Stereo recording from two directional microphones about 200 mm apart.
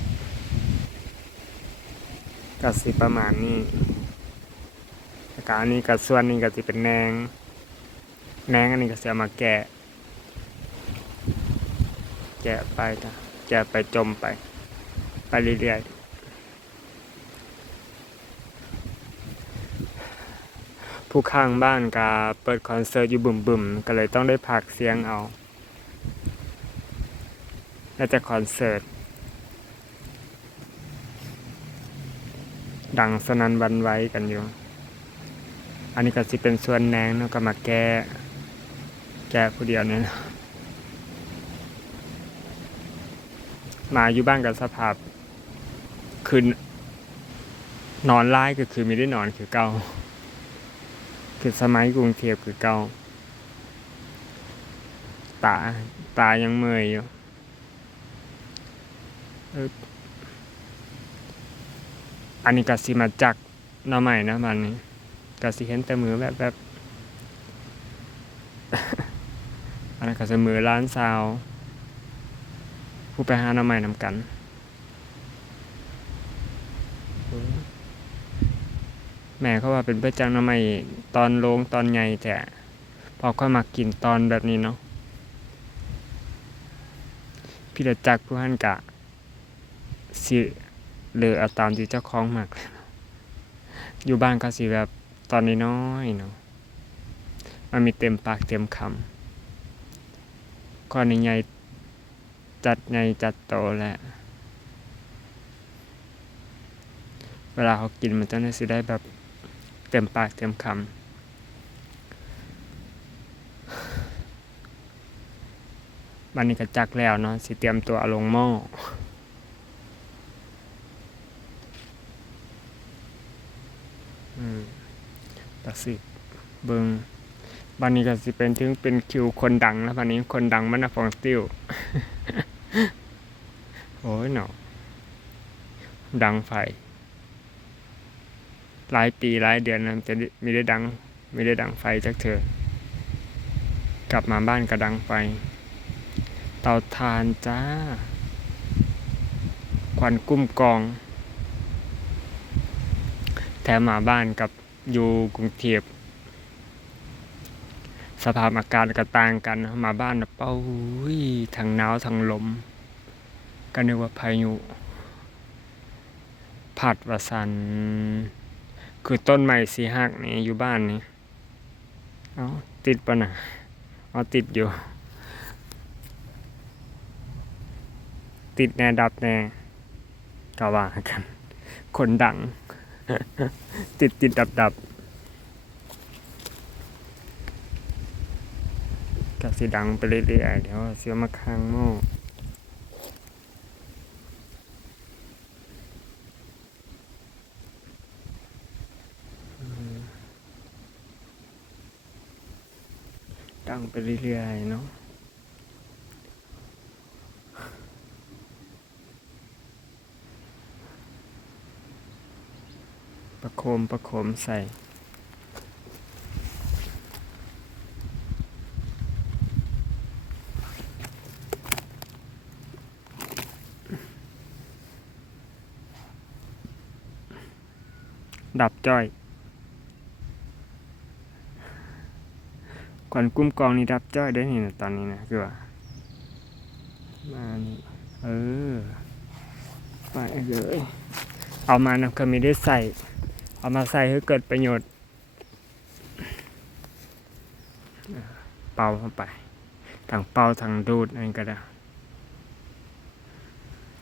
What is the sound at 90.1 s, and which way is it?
Speech, centre (ahead or behind).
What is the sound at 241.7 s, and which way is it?
Speech, centre (ahead or behind).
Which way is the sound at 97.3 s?
Centre (ahead or behind).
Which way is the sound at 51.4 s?
10° left (ahead or behind).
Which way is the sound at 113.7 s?
Centre (ahead or behind).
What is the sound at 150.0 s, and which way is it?
Speech, 5° left (ahead or behind).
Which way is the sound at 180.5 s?
5° left (ahead or behind).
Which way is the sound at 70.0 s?
5° left (ahead or behind).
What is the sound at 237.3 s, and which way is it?
Speech, 10° left (ahead or behind).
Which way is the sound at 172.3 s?
10° left (ahead or behind).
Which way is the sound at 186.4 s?
30° left (ahead or behind).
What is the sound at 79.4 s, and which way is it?
Speech, centre (ahead or behind).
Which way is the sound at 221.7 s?
5° left (ahead or behind).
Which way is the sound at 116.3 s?
5° left (ahead or behind).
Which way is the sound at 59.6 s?
5° left (ahead or behind).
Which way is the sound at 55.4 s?
10° left (ahead or behind).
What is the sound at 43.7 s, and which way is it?
Speech, 5° left (ahead or behind).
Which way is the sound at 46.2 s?
5° left (ahead or behind).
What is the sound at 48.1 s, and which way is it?
Speech, centre (ahead or behind).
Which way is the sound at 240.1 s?
20° left (ahead or behind).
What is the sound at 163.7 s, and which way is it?
Speech, 5° right (ahead or behind).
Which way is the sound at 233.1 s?
5° left (ahead or behind).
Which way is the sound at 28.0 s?
5° left (ahead or behind).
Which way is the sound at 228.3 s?
10° left (ahead or behind).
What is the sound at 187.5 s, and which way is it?
Wind, 45° left (ahead or behind).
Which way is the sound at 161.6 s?
Centre (ahead or behind).